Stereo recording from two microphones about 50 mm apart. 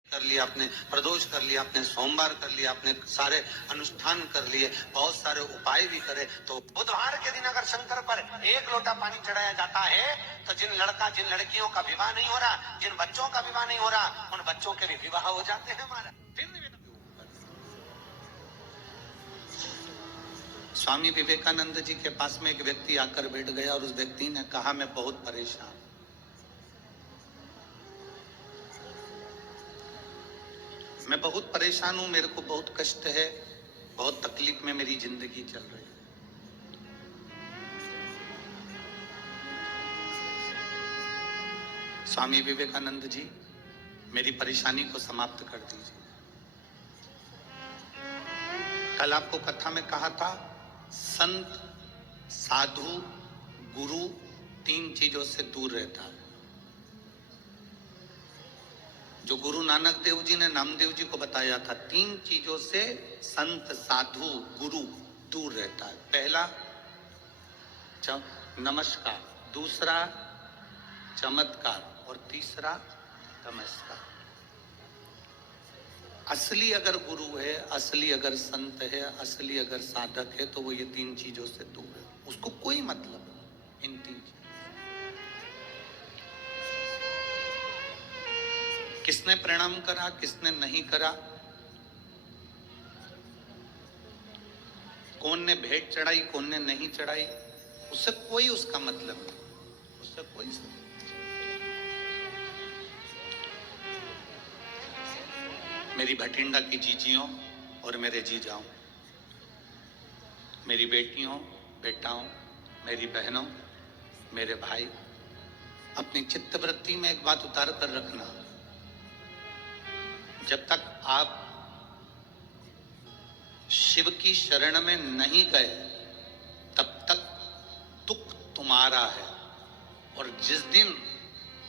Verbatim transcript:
कर लिया, आपने प्रदोष कर लिया, आपने सोमवार कर लिया, आपने सारे अनुष्ठान कर लिए, बहुत सारे उपाय भी करे, तो बुधवार के दिन अगर शंकर पर एक लोटा पानी चढ़ाया जाता है तो जिन लड़का जिन लड़कियों का विवाह नहीं हो रहा, जिन बच्चों का विवाह नहीं हो रहा, उन बच्चों के भी विवाह हो जाते हैं। हमारा स्वामी विवेकानंद जी के पास में एक व्यक्ति आकर बैठ गया और उस व्यक्ति ने कहा, मैं बहुत परेशान, मैं बहुत परेशान हूं, मेरे को बहुत कष्ट है, बहुत तकलीफ में मेरी जिंदगी चल रही है। स्वामी विवेकानंद जी, मेरी परेशानी को समाप्त कर दीजिए। कल आपको कथा में कहा था, संत, साधु, गुरु तीन चीजों से दूर रहता है। जो गुरु नानक देव जी ने नामदेव जी को बताया था, तीन चीजों से संत, साधु, गुरु दूर रहता है। पहला नमस्कार, दूसरा चमत्कार और तीसरा नमस्कार। असली अगर गुरु है, असली अगर संत है, असली अगर साधक है, तो वो ये तीन चीजों से दूर है, उसको कोई मतलब नहीं इन तीन चीजों। किसने प्रणाम करा, किसने नहीं करा, कौन ने भेंट चढ़ाई, कौन ने नहीं चढ़ाई, उससे कोई उसका मतलब नहीं, उससे कोई नहीं। मेरी भटिंडा की जीजियों और मेरे जीजाओं, मेरी बेटियों, बेटाओं, मेरी बहनों, मेरे भाई, अपनी चित्तवृत्ति में एक बात उतार कर रखना, जब तक आप शिव की शरण में नहीं गए तब तक दुख तुम्हारा है, और जिस दिन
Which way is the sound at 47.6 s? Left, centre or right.
Right.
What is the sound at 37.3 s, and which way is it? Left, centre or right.
Music, right.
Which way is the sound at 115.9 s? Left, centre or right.
Right.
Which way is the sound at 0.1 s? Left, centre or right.
Right.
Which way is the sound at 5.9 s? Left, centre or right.
Right.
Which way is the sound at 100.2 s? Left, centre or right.
Right.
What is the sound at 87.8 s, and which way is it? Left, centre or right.
Music, right.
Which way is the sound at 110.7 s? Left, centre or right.
Right.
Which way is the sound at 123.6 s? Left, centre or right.
Right.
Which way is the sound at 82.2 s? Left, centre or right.
Right.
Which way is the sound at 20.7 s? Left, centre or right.
Right.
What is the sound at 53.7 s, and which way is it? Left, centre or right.
A man's voice, right.